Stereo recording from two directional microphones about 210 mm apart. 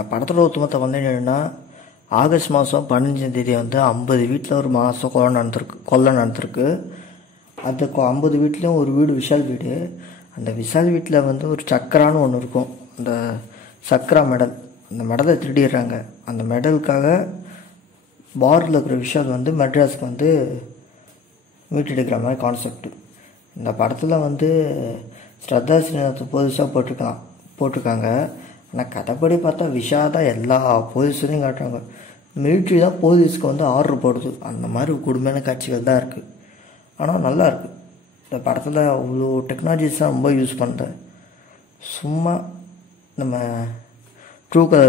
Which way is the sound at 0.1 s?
40° left (ahead or behind).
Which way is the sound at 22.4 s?
35° left (ahead or behind).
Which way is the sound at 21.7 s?
35° left (ahead or behind).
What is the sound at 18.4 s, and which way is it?
A man's voice, 35° left (ahead or behind).